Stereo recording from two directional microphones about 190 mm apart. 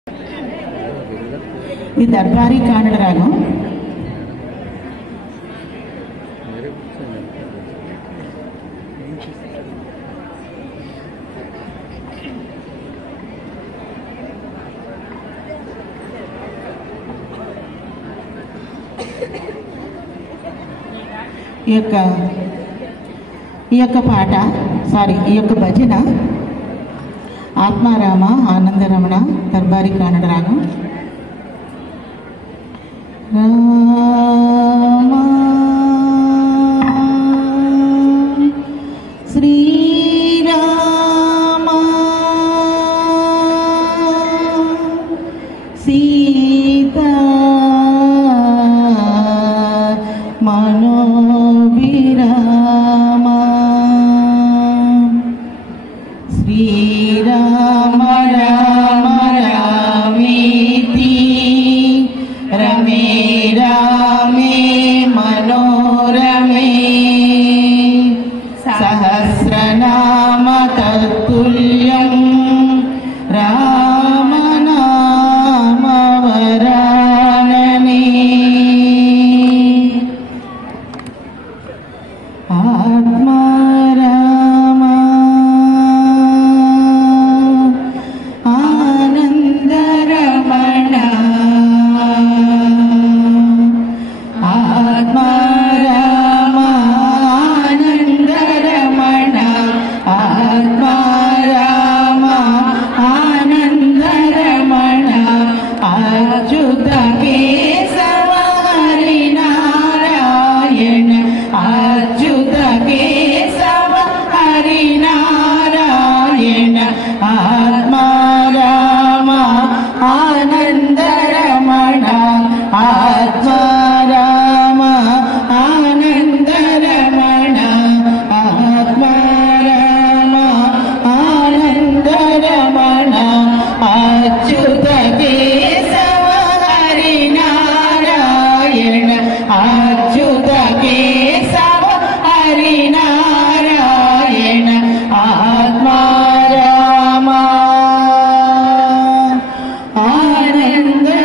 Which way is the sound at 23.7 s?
35° left (ahead or behind).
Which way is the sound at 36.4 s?
35° left (ahead or behind).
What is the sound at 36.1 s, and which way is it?
Music, 15° left (ahead or behind).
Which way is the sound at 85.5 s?
35° left (ahead or behind).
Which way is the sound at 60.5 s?
35° left (ahead or behind).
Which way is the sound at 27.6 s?
35° left (ahead or behind).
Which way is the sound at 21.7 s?
30° left (ahead or behind).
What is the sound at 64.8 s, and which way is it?
Music, 35° left (ahead or behind).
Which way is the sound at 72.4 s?
35° left (ahead or behind).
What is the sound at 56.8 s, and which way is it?
Chant, 35° left (ahead or behind).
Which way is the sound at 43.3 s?
35° left (ahead or behind).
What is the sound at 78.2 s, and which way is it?
Chant, centre (ahead or behind).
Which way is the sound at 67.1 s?
40° left (ahead or behind).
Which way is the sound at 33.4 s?
35° left (ahead or behind).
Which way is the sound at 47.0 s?
35° left (ahead or behind).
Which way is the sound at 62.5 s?
35° left (ahead or behind).